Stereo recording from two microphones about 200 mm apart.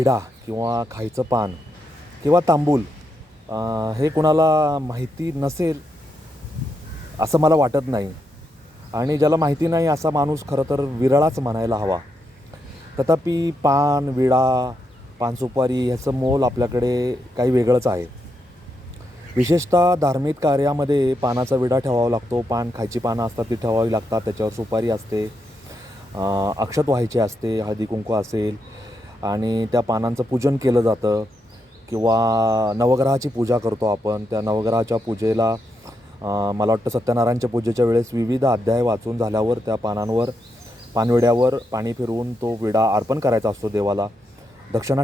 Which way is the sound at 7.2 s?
15° right (ahead or behind).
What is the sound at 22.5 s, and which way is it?
Speech, 15° right (ahead or behind).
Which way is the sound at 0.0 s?
15° right (ahead or behind).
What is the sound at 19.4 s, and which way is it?
Speech, 15° right (ahead or behind).